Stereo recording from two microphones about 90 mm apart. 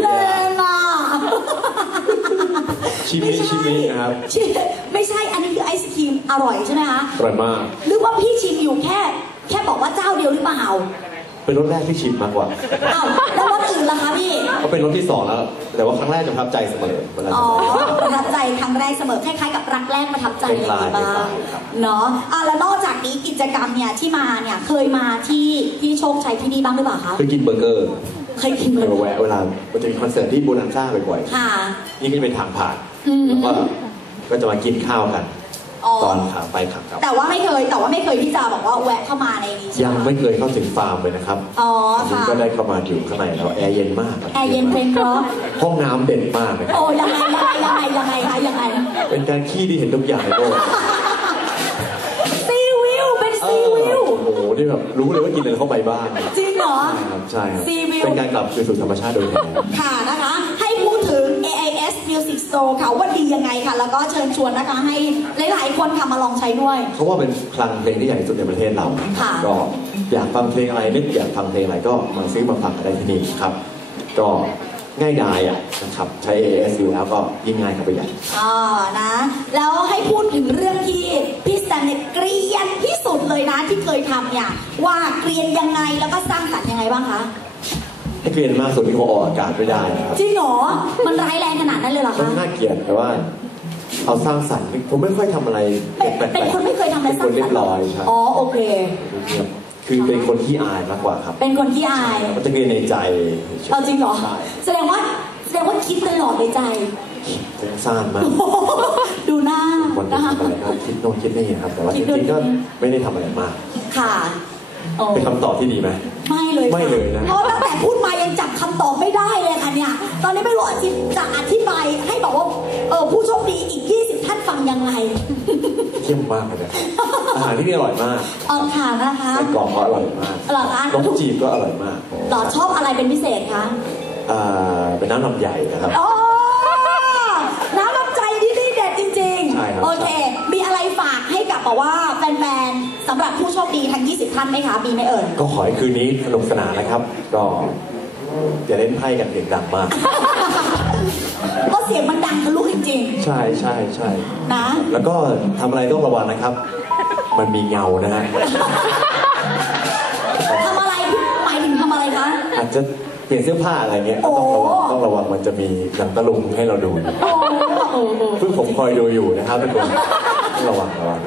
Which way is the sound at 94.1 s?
40° right (ahead or behind).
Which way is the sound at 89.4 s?
40° right (ahead or behind).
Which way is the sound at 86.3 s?
40° right (ahead or behind).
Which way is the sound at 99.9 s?
40° right (ahead or behind).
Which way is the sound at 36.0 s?
45° right (ahead or behind).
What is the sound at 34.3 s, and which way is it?
A man's voice, 40° right (ahead or behind).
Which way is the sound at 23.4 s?
45° right (ahead or behind).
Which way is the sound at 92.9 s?
30° right (ahead or behind).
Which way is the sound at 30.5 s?
35° right (ahead or behind).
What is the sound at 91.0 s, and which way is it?
A woman's voice, 40° right (ahead or behind).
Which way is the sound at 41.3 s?
45° right (ahead or behind).